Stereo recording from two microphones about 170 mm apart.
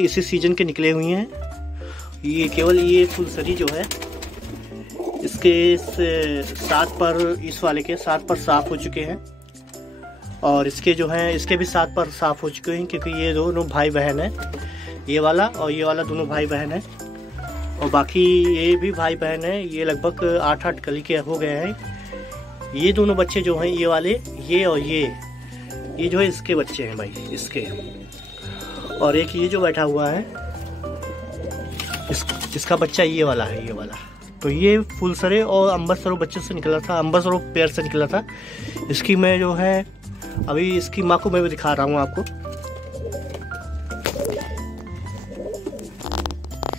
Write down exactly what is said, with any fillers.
इसी सीजन के निकले हुए हैं। ये केवल ये फुलसरी जो है इसके सात पर, इस वाले के सात पर साफ हो चुके हैं और इसके जो हैं इसके भी सात पर साफ हो चुके हैं, क्योंकि ये दोनों भाई बहन हैं, ये वाला और ये वाला दोनों भाई बहन हैं। और बाकी ये भी भाई बहन हैं, ये लगभग आठ आठ कली के हो गए हैं। ये दोनों बच्चे जो हैं ये वाले, ये और ये ये जो है इसके बच्चे हैं भाई, इसके। और एक ये जो बैठा हुआ है इस, इसका बच्चा ये वाला है, ये वाला। तो ये फुलसरे और अम्बरसरो बच्चे से निकला था, अम्बरसरो पेड़ से निकला था। इसकी मैं जो है अभी इसकी माँ को मैं भी दिखा रहा हूँ आपको।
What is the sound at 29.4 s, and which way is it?
Speech, 20° left (ahead or behind).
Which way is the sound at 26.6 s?
15° left (ahead or behind).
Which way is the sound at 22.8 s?
Centre (ahead or behind).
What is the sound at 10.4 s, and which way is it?
Speech, centre (ahead or behind).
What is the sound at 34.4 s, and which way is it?
Speech, 15° right (ahead or behind).